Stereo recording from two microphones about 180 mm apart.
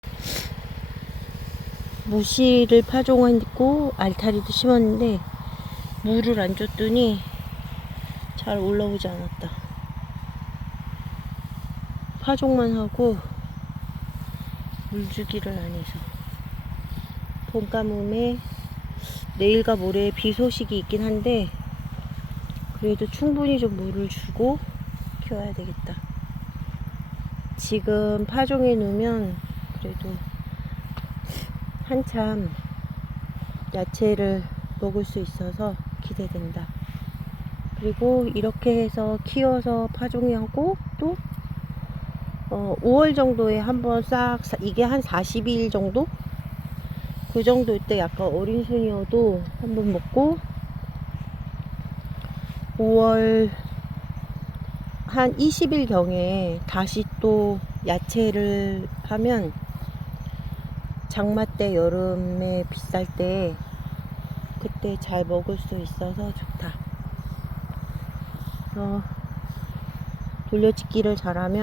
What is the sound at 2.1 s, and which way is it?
Speech, 10° right (ahead or behind).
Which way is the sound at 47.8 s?
20° right (ahead or behind).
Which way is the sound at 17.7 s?
20° right (ahead or behind).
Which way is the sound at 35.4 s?
15° right (ahead or behind).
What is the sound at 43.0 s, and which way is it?
Speech, 10° right (ahead or behind).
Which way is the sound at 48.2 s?
10° right (ahead or behind).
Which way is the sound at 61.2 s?
20° right (ahead or behind).